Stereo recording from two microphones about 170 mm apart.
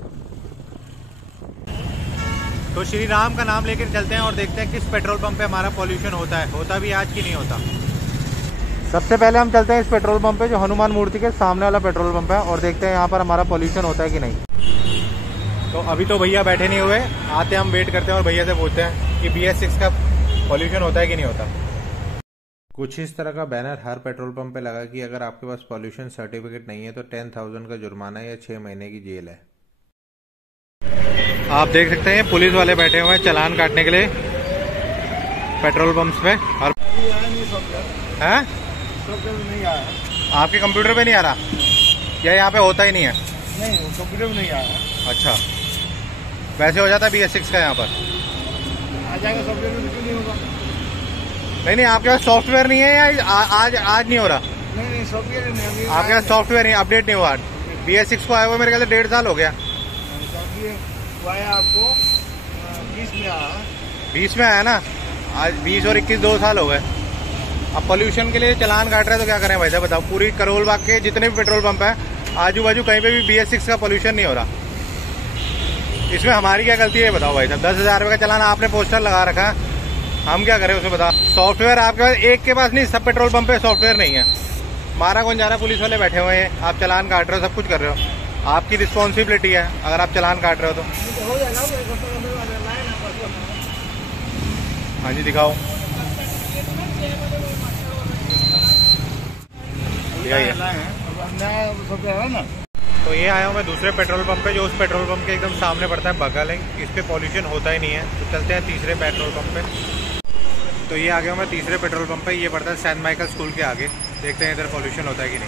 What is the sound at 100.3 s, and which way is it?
Speech, 15° left (ahead or behind).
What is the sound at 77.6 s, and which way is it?
Speech, 20° left (ahead or behind).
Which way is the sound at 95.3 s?
15° left (ahead or behind).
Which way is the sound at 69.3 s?
15° left (ahead or behind).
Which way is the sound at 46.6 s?
15° left (ahead or behind).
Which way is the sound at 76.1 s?
15° left (ahead or behind).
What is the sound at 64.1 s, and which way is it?
Speech, 15° left (ahead or behind).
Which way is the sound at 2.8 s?
Centre (ahead or behind).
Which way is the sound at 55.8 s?
15° left (ahead or behind).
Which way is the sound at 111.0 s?
Centre (ahead or behind).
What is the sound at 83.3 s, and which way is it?
Speech, 15° left (ahead or behind).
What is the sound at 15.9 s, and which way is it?
Speech, 10° left (ahead or behind).